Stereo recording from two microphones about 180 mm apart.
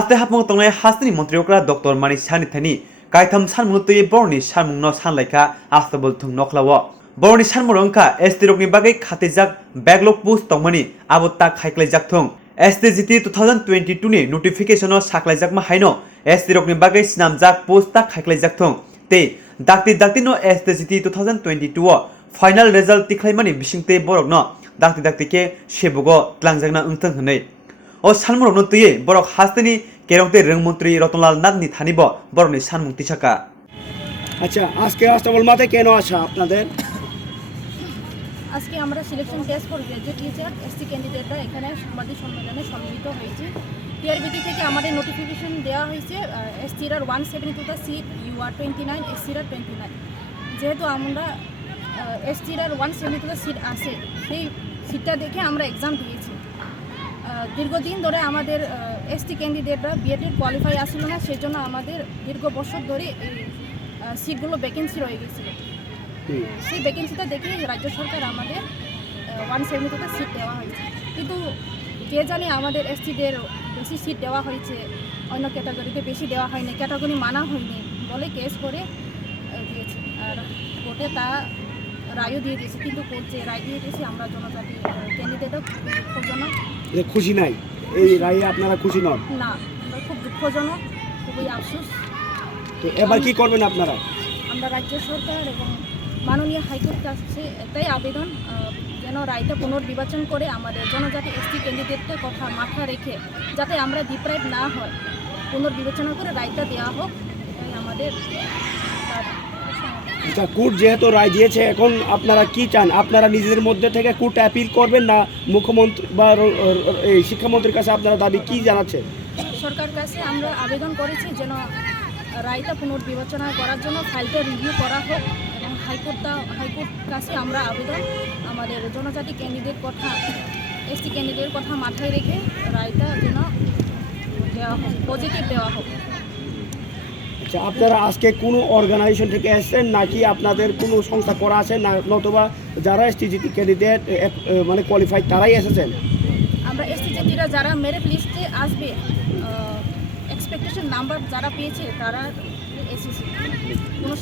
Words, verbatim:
Aste hapung tonglai hasni Montreal Doctor Mani Sanithani Kaitam Sanmutu Borni Shamung no Sanlaika Astabul Tung Noklawa Borni Sanmuronka Estirokni Bagai Katizak Baglok Boost Tomani Abutak Haiklejak Tung S T G T twenty twenty-two ni notification of Saklajak Mahaino Estirokni Bagai Snamjak Postak Haiklejak Tung Te Dakti Dakti no S T G T twenty twenty-two Final result Tiklaimani Bishingte Borogno Dakti Daktike Shebugo Tlangzagna Untang Hane O Salmur no Tuye Borok Hastani Kerongte Rangmontri Rotonlal Nadni Thanibo Boroni Sanmung Tishaka আচ্ছা আজকে আস্তাবল মাঠে কেন আসা আপনাদের আজকে আমরা selection test for graduate teacher SC ক্যান্ডিডেটরা এখানে সাংবাদিক সম্মেলনে সম্মিলিত হয়েছে টিআরবিটি থেকে আমাদের নোটিফিকেশন দেওয়া হয়েছে এসসির one seventy-two টা সিট ইউআর twenty-nine এসসির twenty-nine যেহেতু আমরা এসসির one seventy-two টা সিট আছে সেই সিটটা দেখে আমরা एग्जाम দিয়েছি দীর্ঘদিন ধরে আমাদের এসটি ক্যান্ডিডেটরা বিএড কোয়ালিফাই আসছিল না সেজন্য আমাদের দীর্ঘ বছর ধরে এই সিটগুলো ভ্যাকেন্সি রয়ে গেছিল সেই ভ্যাকেন্সিটা দেখে রাজ্য সরকার আমাদের one seventy-two টা সিট দেওয়া হয়েছে কিন্তু কে জানে আমাদের এসটিদের বেশি সিট দেওয়া হয়েছে অন্য ক্যাটাগরিতে বেশি দেওয়া হয়নি ক্যাটাগরি মানা হয়নি বলে কেস করে দিয়েছে আর কোর্টে তা রায়ও দিয়ে দিয়েছে কিন্তু কোর্ট যে রায় দিয়ে দিয়েছে আমরা জনজাতি ক্যান্ডিডেটও দুঃখজনক খুশি নাই এই রায়ে আপনারা খুশি নন না আমরা খুব দুঃখজনক খুবই আফসোস তো এবার কি করবেন আপনারা আমরা রাজ্য সরকার এবং মাননীয় হাইকোর্টের কাছে এটাই আবেদন যেন রায়টা পুনর্বিবেচনা করে আমাদের জনজাতি এসটি ক্যান্ডিডেটদের কথা মাথা রেখে যাতে আমরা ডিপ্রাইভ না হয় পুনর্বিবেচনা করে রায়টা দেওয়া হোক আমাদের আচ্ছা কোর্ট যেহেতু রায় দিয়েছে এখন আপনারা কি চান আপনারা নিজেদের মধ্যে থেকে কোর্ট অ্যাপিল করবেন না মুখ্যমন্ত্রী বা এই শিক্ষামন্ত্রীর কাছে আপনারা দাবি কি জানাচ্ছেন সরকারের কাছে আমরা আবেদন করেছি যেন রায়টা পুনর্বিবেচনা করার জন্য ফাইলটা রিভিউ করা হোক এবং হাইকোর্টটা হাইকোর্ট কাছে আমরা আবেদন আমাদের জনজাতি ক্যান্ডিডেট কথা এসটি ক্যান্ডিডেটের কথা মাথায় রেখে রায়টা যেন দেওয়া হোক পজিটিভ দেওয়া হোক আচ্ছা আপনারা আজকে কোনো অর্গানাইজেশন থেকে এসেছেন নাকি আপনাদের কোনো সংস্থা করা আছে না নতুবা যারা এসটিজিটি ক্যান্ডিডেট মানে কোয়ালিফাইড তারাই এসেছেন আমরা এসটিজিটিরা যারা মেরিট লিস্টে আসবে এক্সপেকটেশন নাম্বার যারা পেয়েছে তারা এসেছে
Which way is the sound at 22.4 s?
10° right (ahead or behind).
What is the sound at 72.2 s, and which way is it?
Speech, 10° left (ahead or behind).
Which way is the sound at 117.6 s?
35° left (ahead or behind).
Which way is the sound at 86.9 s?
65° left (ahead or behind).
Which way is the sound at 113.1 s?
60° left (ahead or behind).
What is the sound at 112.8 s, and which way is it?
Speech, 40° left (ahead or behind).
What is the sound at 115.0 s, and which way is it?
Speech, 45° left (ahead or behind).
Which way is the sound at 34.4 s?
60° left (ahead or behind).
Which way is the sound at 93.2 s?
65° left (ahead or behind).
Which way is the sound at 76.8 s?
10° left (ahead or behind).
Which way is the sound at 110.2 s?
65° left (ahead or behind).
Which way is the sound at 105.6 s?
10° left (ahead or behind).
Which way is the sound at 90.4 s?
10° left (ahead or behind).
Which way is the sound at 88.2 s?
60° left (ahead or behind).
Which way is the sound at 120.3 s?
70° left (ahead or behind).